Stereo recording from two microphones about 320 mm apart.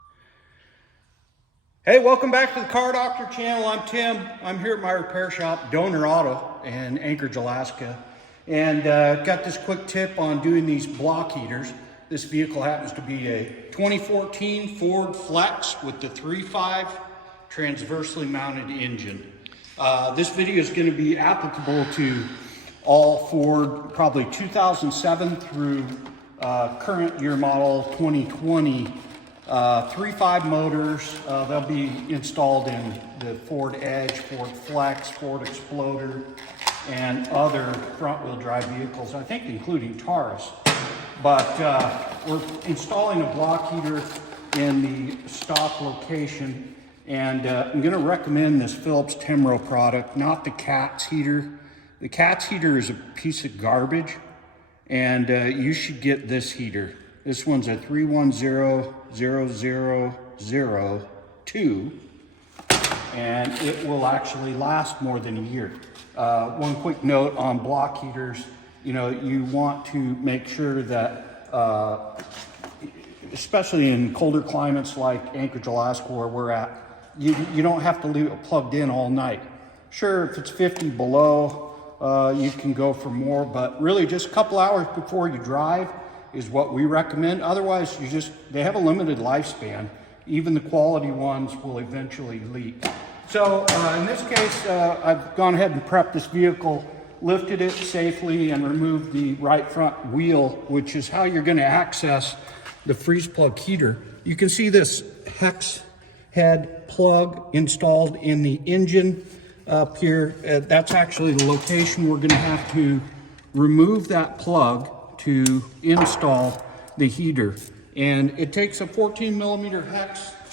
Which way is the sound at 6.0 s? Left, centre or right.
Centre.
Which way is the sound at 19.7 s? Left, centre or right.
Left.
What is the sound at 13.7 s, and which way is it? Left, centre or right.
A man's voice, left.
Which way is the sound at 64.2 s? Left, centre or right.
Centre.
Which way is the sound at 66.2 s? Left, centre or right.
Centre.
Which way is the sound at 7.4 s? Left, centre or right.
Centre.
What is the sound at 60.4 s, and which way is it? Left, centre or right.
A man's voice, left.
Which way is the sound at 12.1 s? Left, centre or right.
Centre.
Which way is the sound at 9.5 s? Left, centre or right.
Centre.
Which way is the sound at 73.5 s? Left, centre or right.
Left.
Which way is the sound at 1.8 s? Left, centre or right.
Centre.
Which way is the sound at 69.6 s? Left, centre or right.
Centre.